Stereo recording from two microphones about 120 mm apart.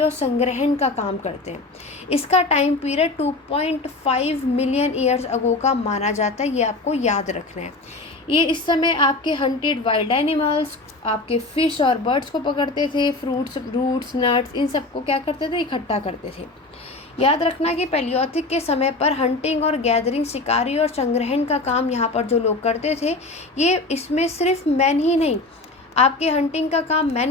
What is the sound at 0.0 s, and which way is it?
A woman's voice, 60° left (ahead or behind).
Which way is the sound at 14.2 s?
40° left (ahead or behind).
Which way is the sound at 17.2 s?
55° left (ahead or behind).